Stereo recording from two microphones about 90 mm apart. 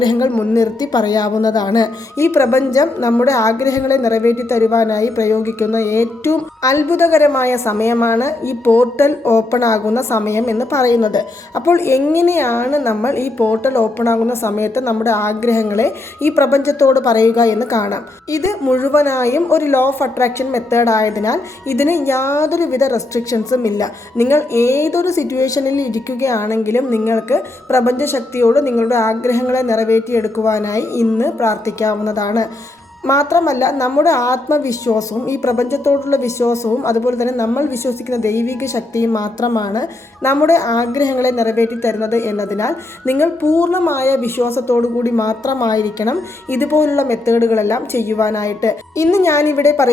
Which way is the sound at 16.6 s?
40° left (ahead or behind).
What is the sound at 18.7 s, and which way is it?
A woman's voice, 25° left (ahead or behind).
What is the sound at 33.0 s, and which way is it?
A child's voice, 15° left (ahead or behind).